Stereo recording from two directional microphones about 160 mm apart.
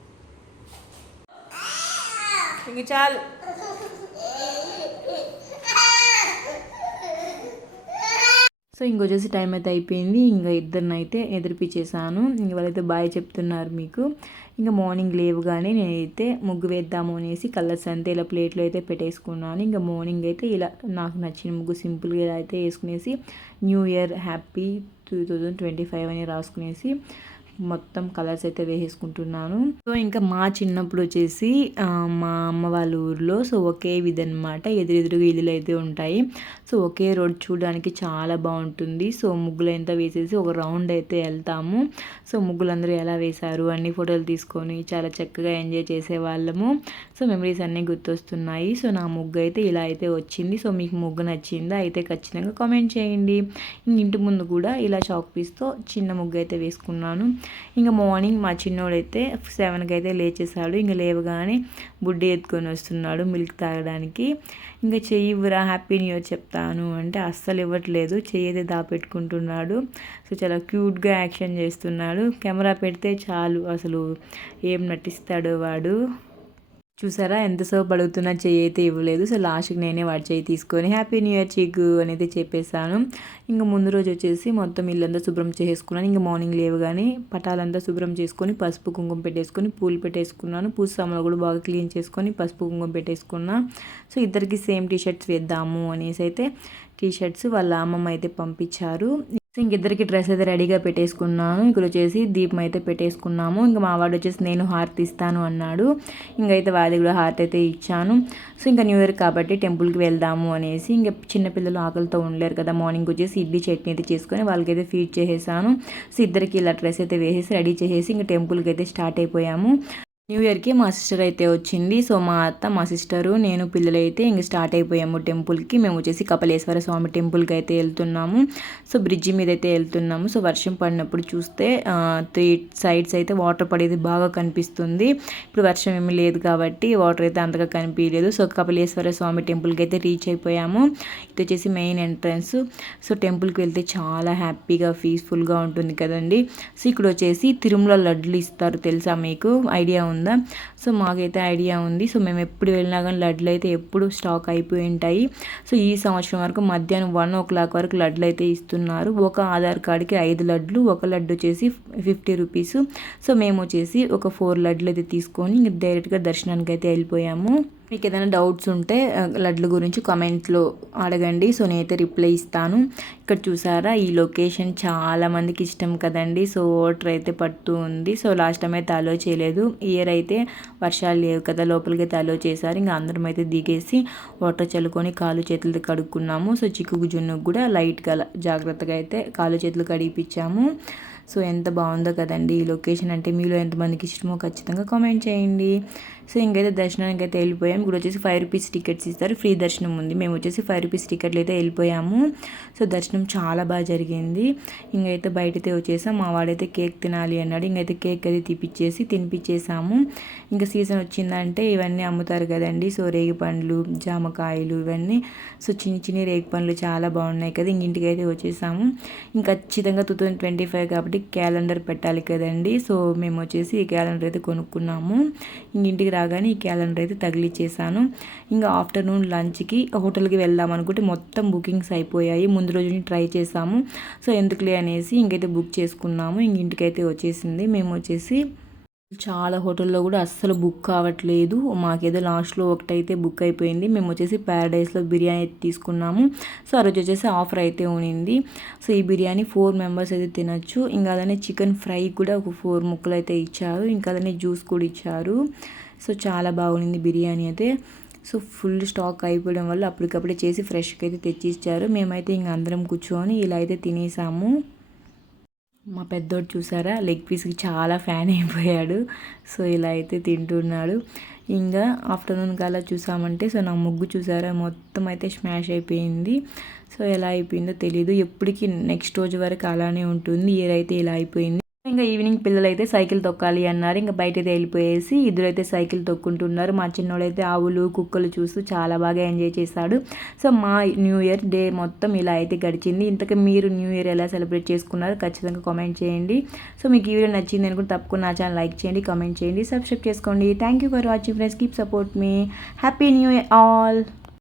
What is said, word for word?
ఇంక చాలు. So ఇంకొచ్చేసి time అయితే అయిపోయింది. ఇంకా ఇద్దరిని అయితే ఎదిరిపించేసాను. ఇంక వాళ్ళైతే బాయ్ చెప్తున్నారు మీకు. ఇంకా మార్నింగ్ లేవుగానే నేనైతే ముగ్గు వేద్దాము అనేసి కలర్స్ అంతే ఇలా ప్లేట్లో అయితే పెట్టేసుకున్నాను. ఇంకా మార్నింగ్ అయితే ఇలా నాకు నచ్చిన ముగ్గు సింపుల్గా ఇలా అయితే వేసుకునేసి new year happy two thousand twenty five అని రాసుకునేసి మొత్తం కలర్స్ అయితే వేసేసుకుంటున్నాను. సో ఇంకా మా చిన్నప్పుడు వచ్చేసి మా అమ్మ వాళ్ళ ఊర్లో సో ఒకే విధి అనమాట, ఎదురెదురుగా ఇల్లులు అయితే ఉంటాయి. సో ఒకే రోడ్ చూడడానికి చాలా బాగుంటుంది. సో ముగ్గులు అంతా వేసేసి ఒక రౌండ్ అయితే వెళ్తాము. సో ముగ్గులందరూ ఎలా వేశారు అన్ని ఫోటోలు తీసుకొని చాలా చక్కగా ఎంజాయ్ చేసేవాళ్ళము. సో మెమరీస్ అన్నీ గుర్తొస్తున్నాయి. సో నా ముగ్గు అయితే ఇలా అయితే వచ్చింది. సో మీకు ముగ్గు నచ్చిందా అయితే ఖచ్చితంగా కామెంట్ చేయండి. ఇంటి ముందు కూడా ఇలా చాక్ పీస్తో చిన్న ముగ్గు అయితే వేసుకున్నాను. ఇంకా మార్నింగ్ మా చిన్నోడైతే సెవెన్కి అయితే లేచేసాడు. ఇంకా లేవగానే బుడ్డి ఎత్తుకొని వస్తున్నాడు మిల్క్ తాగడానికి. ఇంకా చెయ్యి ఇవ్వరా హ్యాపీ న్యూ ఇయర్ చెప్తాను అంటే అస్సలు ఇవ్వట్లేదు, చెయ్యి అయితే దాపెట్టుకుంటున్నాడు. సో చాలా క్యూట్గా యాక్షన్ చేస్తున్నాడు. కెమెరా పెడితే చాలు అసలు ఏం నటిస్తాడో వాడు. చూసారా ఎంతసేపు అడుగుతున్నా చెయ్యి అయితే ఇవ్వలేదు. సో లాస్ట్కి నేనే వాడి చెయ్యి తీసుకొని హ్యాపీ న్యూ ఇయర్ చీకు అనేది చెప్పేశాను. ఇంకా ముందు రోజు వచ్చేసి మొత్తం ఇల్లంతా శుభ్రం చేసుకున్నాను. ఇంకా మార్నింగ్ లేవగానే పటాలంతా శుభ్రం చేసుకొని పసుపు కుంకుమ పెట్టేసుకొని పూలు పెట్టేసుకున్నాను. పూజ సామాన్లు కూడా బాగా క్లీన్ చేసుకొని పసుపు కుంకుమ పెట్టేసుకున్నా. సో ఇద్దరికి సేమ్ టీ షర్ట్స్ వేద్దాము అనేసి అయితే టీ షర్ట్స్ వాళ్ళ అమ్మమ్మ అయితే పంపించారు. సో ఇంకిద్దరికి డ్రెస్ అయితే రెడీగా పెట్టేసుకున్నాను. ఇక్కడ వచ్చేసి దీపం అయితే పెట్టేసుకున్నాము. ఇంకా మా వాడు వచ్చేసి నేను హారతి ఇస్తాను అన్నాడు. ఇంకైతే వాడి కూడా హారతి అయితే ఇచ్చాను. సో ఇంకా న్యూ ఇయర్ కాబట్టి టెంపుల్కి వెళ్దాము అనేసి ఇంకా చిన్నపిల్లలు ఆకలితో ఉండలేరు కదా, మార్నింగ్ వచ్చేసి ఇడ్లీ చట్నీ అయితే చేసుకొని వాళ్ళకైతే ఫీడ్ చేసేసాను. సో ఇద్దరికి ఇలా డ్రెస్ అయితే వేసేసి రెడీ చేసేసి ఇంకా టెంపుల్కి అయితే స్టార్ట్ అయిపోయాము. న్యూ ఇయర్కి మా సిస్టర్ అయితే వచ్చింది. సో మా అత్త మా సిస్టరు నేను పిల్లలు అయితే ఇంక స్టార్ట్ అయిపోయాము టెంపుల్కి. మేము వచ్చేసి కపిలేశ్వర స్వామి టెంపుల్కి అయితే వెళ్తున్నాము. సో బ్రిడ్జి మీద అయితే వెళ్తున్నాము. సో వర్షం పడినప్పుడు చూస్తే త్రీ సైడ్స్ అయితే వాటర్ పడేది బాగా కనిపిస్తుంది. ఇప్పుడు వర్షం ఏమీ లేదు కాబట్టి వాటర్ అయితే అంతగా కనిపించలేదు. సో కపిలేశ్వర స్వామి టెంపుల్కి అయితే రీచ్ అయిపోయాము. ఇది వచ్చేసి మెయిన్ ఎంట్రన్స్. సో టెంపుల్కి వెళ్తే చాలా హ్యాపీగా పీస్ఫుల్గా ఉంటుంది కదండి. సో ఇక్కడ వచ్చేసి తిరుమల లడ్లు ఇస్తారు, తెలుసా మీకు, ఐడియా ఉంది? సో మాకైతే ఐడియా ఉంది. సో మేము ఎప్పుడు వెళ్ళినా కానీ లడ్లు అయితే ఎప్పుడు స్టాక్ అయిపోయి ఉంటాయి. సో ఈ సంవత్సరం వరకు మధ్యాహ్నం వన్ ఓ క్లాక్ వరకు లడ్లు అయితే ఇస్తున్నారు. ఒక ఆధార్ కార్డుకి ఐదు లడ్లు, ఒక లడ్డు వచ్చేసి ఫిఫ్టీ రూపీస్. సో మేము వచ్చేసి ఒక ఫోర్ లడ్లు అయితే తీసుకొని డైరెక్ట్గా దర్శనానికి అయితే వెళ్ళిపోయాము. మీకు ఏదైనా డౌట్స్ ఉంటే లడ్లు గురించి కామెంట్లో అడగండి. సో నేనైతే రిప్లై ఇస్తాను. ఇక్కడ చూసారా ఈ లొకేషన్ చాలా మందికి ఇష్టం కదండి. సో వాటర్ అయితే పడుతూ ఉంది. సో లాస్ట్ టైం అయితే అలో చేయలేదు. ఇయర్ అయితే వర్షాలు లేవు కదా, లోపలికి అయితే అలో చేశారు. ఇంకా అందరం అయితే దిగేసి వాటర్ చల్లుకొని కాలు చేతులతో కడుక్కున్నాము. సో చిక్కుకు జున్నుకు కూడా లైట్గా జాగ్రత్తగా అయితే కాలు చేతులు కడిగిపించాము. సో ఎంత బాగుందో కదండి ఈ లొకేషన్. అంటే మీలో ఎంతమందికి ఇష్టమో ఖచ్చితంగా కామెంట్ చేయండి. సో ఇంకైతే దర్శనానికి అయితే వెళ్ళిపోయాము. ఇప్పుడు వచ్చేసి ఫైవ్ రూపీస్ టికెట్స్ ఇస్తారు, ఫ్రీ దర్శనం ఉంది. మేము వచ్చేసి ఫైవ్ రూపీస్ టికెట్లు అయితే వెళ్ళిపోయాము. సో దర్శనం చాలా బాగా జరిగింది. ఇంకైతే బయటైతే వచ్చేసాం. మా వాడైతే కేక్ తినాలి అన్నాడు. ఇంకైతే కేక్ అయితే తీపిచ్చేసి తినిపించేసాము. ఇంకా సీజన్ వచ్చిందంటే ఇవన్నీ అమ్ముతారు కదండి. సో రేగి పండ్లు, జామకాయలు ఇవన్నీ. సో చిన్ని చిన్ని రేగి పండ్లు చాలా బాగున్నాయి కదా. ఇంక ఇంటికి అయితే వచ్చేసాము. ఇంకా ఖచ్చితంగా టూ థౌజండ్ ట్వంటీ ఫైవ్ కాబట్టి క్యాలెండర్ పెట్టాలి కదండి. సో మేము వచ్చేసి ఈ క్యాలెండర్ అయితే కొనుక్కున్నాము. ఇంక ఇంటికి రాగానే ఈ క్యాలెండర్ అయితే తగిలిచ్చేసాను. ఇంకా ఆఫ్టర్నూన్ లంచ్కి హోటల్కి వెళ్దాం అనుకుంటే మొత్తం బుకింగ్స్ అయిపోయాయి. ముందు రోజు ట్రై చేసాము. సో ఎందుకులే అనేసి ఇంకైతే బుక్ చేసుకున్నాము. ఇంక ఇంటికైతే వచ్చేసింది. మేము వచ్చేసి చాలా హోటల్లో కూడా అస్సలు బుక్ కావట్లేదు. మాకేదో లాస్ట్లో ఒకటైతే బుక్ అయిపోయింది. మేము వచ్చేసి ప్యారడైస్లో బిర్యానీ అయితే తీసుకున్నాము. సో ఆ రోజు వచ్చేసి ఆఫర్ అయితే ఉన్నింది. సో ఈ బిర్యానీ ఫోర్ మెంబర్స్ అయితే తినచ్చు. ఇంకా అలానే చికెన్ ఫ్రై కూడా ఒక ఫోర్ ముక్కలు అయితే ఇచ్చారు. ఇంకా అలానే జ్యూస్ కూడా ఇచ్చారు. సో చాలా బాగుంది బిర్యానీ అయితే. సో ఫుల్ స్టాక్ అయిపోవడం వల్ల అప్పటికప్పుడే చేసి ఫ్రెష్గా అయితే తెచ్చి ఇచ్చారు. మేమైతే ఇంక అందరం కూర్చొని ఇలా అయితే తినేసాము. మా పెద్దోడు చూసారా లెగ్ పీస్కి చాలా ఫ్యాన్ అయిపోయాడు. సో ఇలా అయితే తింటున్నాడు. ఇంకా ఆఫ్టర్నూన్ కల్లా చూసామంటే సో నా ముగ్గు చూసారా మొత్తం అయితే స్మాష్ అయిపోయింది. సో ఎలా అయిపోయిందో తెలీదు. ఎప్పటికీ నెక్స్ట్ రోజు వరకు అలానే ఉంటుంది. ఇయర్ అయితే ఇలా అయిపోయింది. ఇంకా ఈవినింగ్ పిల్లలు అయితే సైకిల్ తొక్కాలి అన్నారు. ఇంకా బయట అయితే వెళ్ళిపోయేసి ఇద్దరు అయితే సైకిల్ తొక్కుంటున్నారు. మా చిన్నోడైతే ఆవులు కుక్కలు చూస్తూ చాలా బాగా ఎంజాయ్ చేశాడు. సో మా న్యూ ఇయర్ డే మొత్తం ఇలా అయితే గడిచింది. ఇంతకీ మీరు న్యూ ఇయర్ ఎలా సెలబ్రేట్ చేసుకున్నారో ఖచ్చితంగా కామెంట్ చేయండి. సో మీకు ఈ వీడియో నచ్చింది అనుకుంటే తప్పకుండా నా ఛానల్ లైక్ చేయండి, కామెంట్ చేయండి, సబ్స్క్రైబ్ చేసుకోండి. Thank you for watching friends. Keep support me. Happy new year all.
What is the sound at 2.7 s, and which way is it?
A woman's voice, 10° left (ahead or behind).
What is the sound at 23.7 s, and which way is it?
Speech, 15° right (ahead or behind).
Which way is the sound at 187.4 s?
15° right (ahead or behind).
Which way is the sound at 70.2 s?
15° right (ahead or behind).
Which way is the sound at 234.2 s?
15° right (ahead or behind).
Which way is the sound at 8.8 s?
15° right (ahead or behind).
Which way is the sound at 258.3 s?
20° right (ahead or behind).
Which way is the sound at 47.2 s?
10° right (ahead or behind).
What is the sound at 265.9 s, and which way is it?
Speech, 15° right (ahead or behind).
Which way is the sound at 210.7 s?
15° right (ahead or behind).